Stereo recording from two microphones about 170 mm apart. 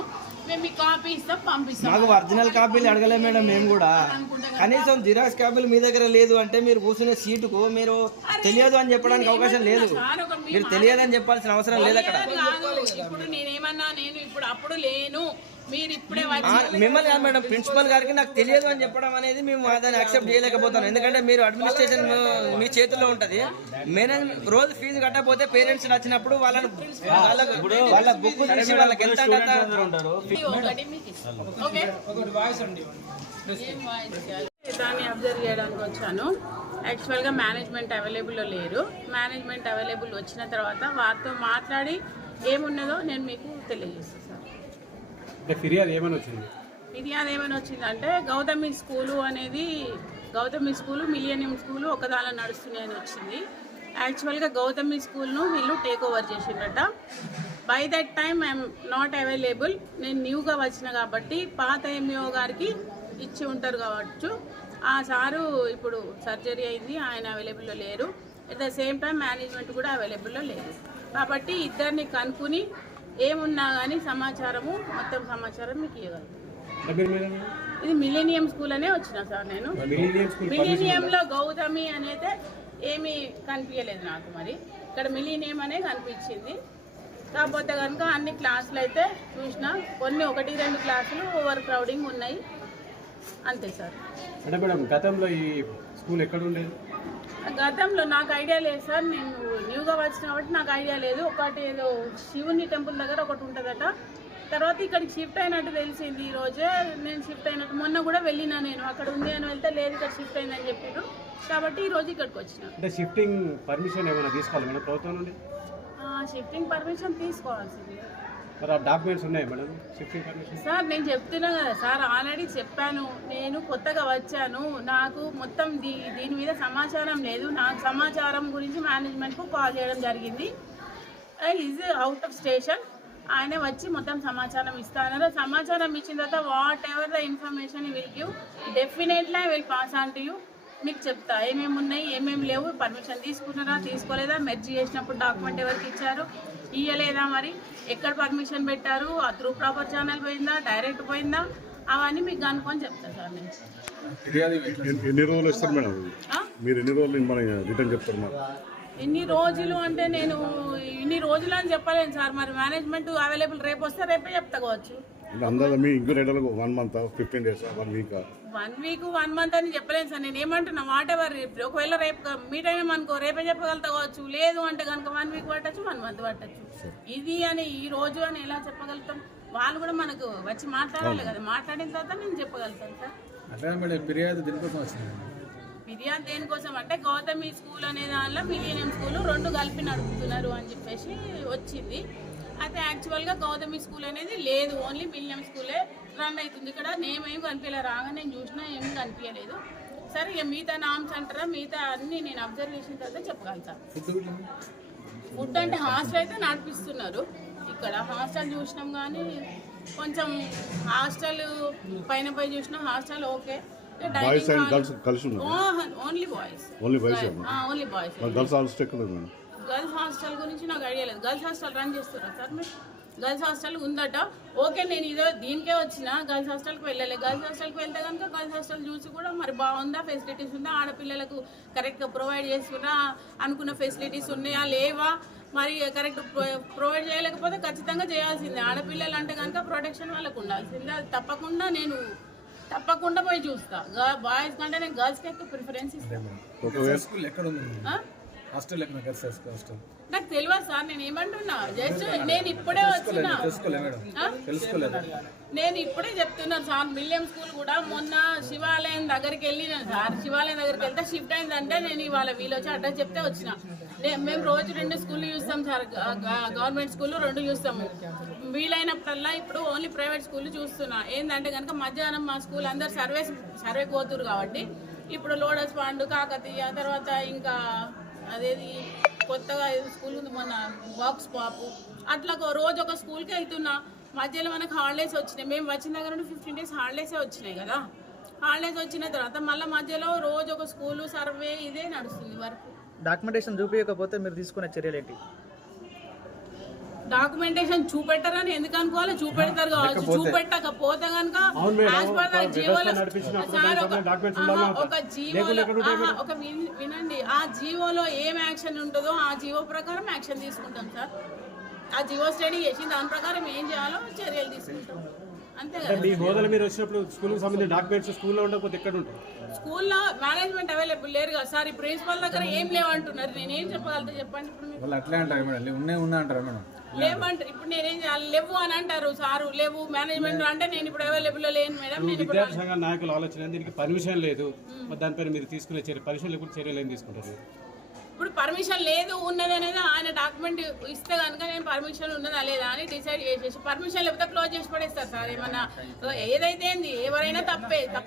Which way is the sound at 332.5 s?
55° right (ahead or behind).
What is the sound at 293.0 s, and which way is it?
A man's voice, 10° left (ahead or behind).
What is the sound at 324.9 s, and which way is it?
A man's voice, 70° right (ahead or behind).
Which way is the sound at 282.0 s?
Centre (ahead or behind).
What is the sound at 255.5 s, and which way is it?
Speech, centre (ahead or behind).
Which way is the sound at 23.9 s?
90° right.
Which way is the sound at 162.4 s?
5° right (ahead or behind).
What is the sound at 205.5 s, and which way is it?
A woman's voice, 5° right (ahead or behind).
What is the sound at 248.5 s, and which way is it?
A man's voice, 70° right (ahead or behind).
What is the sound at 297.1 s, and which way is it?
A woman's voice, 5° left (ahead or behind).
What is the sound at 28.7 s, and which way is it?
A man's voice, 90° right.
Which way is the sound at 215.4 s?
Centre (ahead or behind).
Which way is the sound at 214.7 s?
50° left (ahead or behind).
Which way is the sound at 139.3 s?
5° right (ahead or behind).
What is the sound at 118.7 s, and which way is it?
A man's voice, 55° right (ahead or behind).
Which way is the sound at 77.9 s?
10° right (ahead or behind).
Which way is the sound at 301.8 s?
5° left (ahead or behind).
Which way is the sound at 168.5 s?
5° right (ahead or behind).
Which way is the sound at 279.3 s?
Centre (ahead or behind).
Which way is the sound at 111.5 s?
5° right (ahead or behind).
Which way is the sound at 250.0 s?
Centre (ahead or behind).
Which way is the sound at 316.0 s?
50° right (ahead or behind).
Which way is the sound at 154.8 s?
50° left (ahead or behind).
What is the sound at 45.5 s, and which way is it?
A man's voice, 45° right (ahead or behind).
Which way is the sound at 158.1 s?
65° left (ahead or behind).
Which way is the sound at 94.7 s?
60° right (ahead or behind).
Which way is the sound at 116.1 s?
15° right (ahead or behind).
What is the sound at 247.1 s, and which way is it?
A man's voice, 70° right (ahead or behind).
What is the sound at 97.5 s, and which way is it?
A woman's voice, 10° right (ahead or behind).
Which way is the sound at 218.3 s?
50° left (ahead or behind).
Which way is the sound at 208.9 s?
Centre (ahead or behind).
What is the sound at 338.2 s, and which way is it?
A woman's voice, centre (ahead or behind).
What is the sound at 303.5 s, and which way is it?
A woman's voice, centre (ahead or behind).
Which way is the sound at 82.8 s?
10° right (ahead or behind).